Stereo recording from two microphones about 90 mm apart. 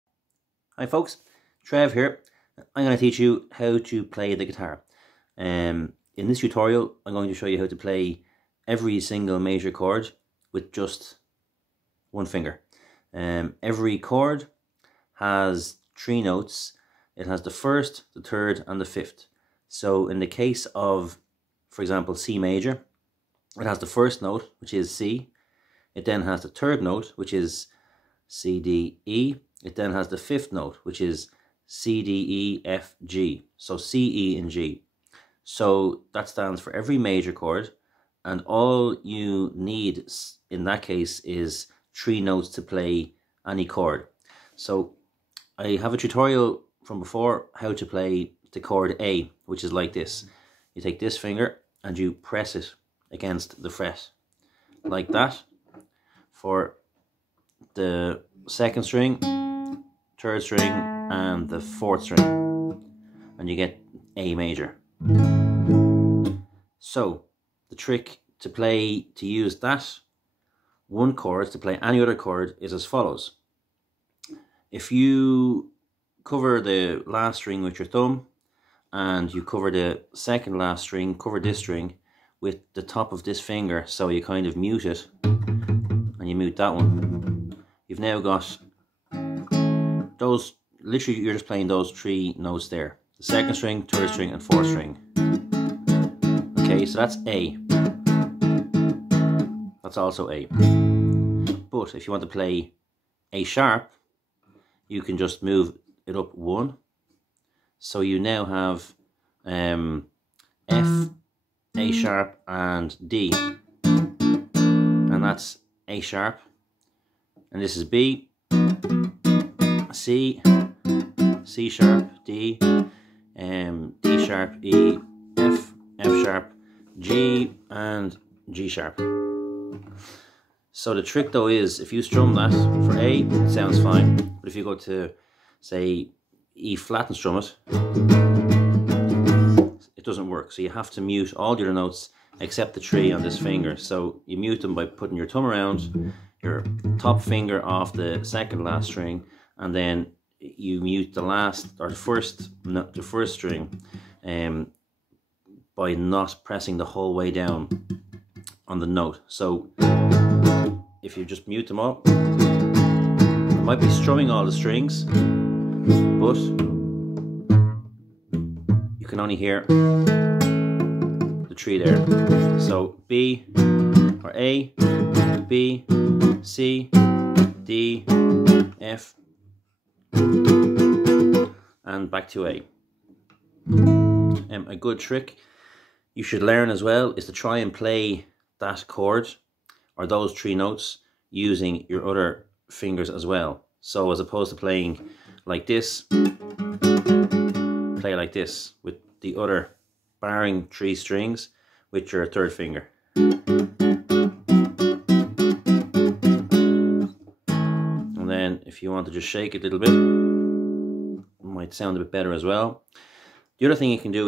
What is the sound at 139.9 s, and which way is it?
Speech, centre (ahead or behind).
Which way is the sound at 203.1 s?
45° left (ahead or behind).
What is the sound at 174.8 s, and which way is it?
Music, 40° left (ahead or behind).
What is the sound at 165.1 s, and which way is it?
Music, 45° left (ahead or behind).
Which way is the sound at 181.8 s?
Centre (ahead or behind).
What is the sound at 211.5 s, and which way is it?
Speech, centre (ahead or behind).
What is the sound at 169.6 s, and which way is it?
Music, 45° left (ahead or behind).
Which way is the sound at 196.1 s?
45° left (ahead or behind).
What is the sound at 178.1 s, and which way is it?
Music, 40° left (ahead or behind).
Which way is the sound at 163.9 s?
Centre (ahead or behind).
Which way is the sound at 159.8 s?
50° left (ahead or behind).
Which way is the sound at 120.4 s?
50° left (ahead or behind).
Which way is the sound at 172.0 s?
45° left (ahead or behind).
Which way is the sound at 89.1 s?
45° left (ahead or behind).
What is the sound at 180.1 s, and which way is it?
Music, 40° left (ahead or behind).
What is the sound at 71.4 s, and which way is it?
Speech, centre (ahead or behind).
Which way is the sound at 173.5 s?
40° left (ahead or behind).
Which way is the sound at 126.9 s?
5° left (ahead or behind).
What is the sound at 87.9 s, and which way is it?
Speech, centre (ahead or behind).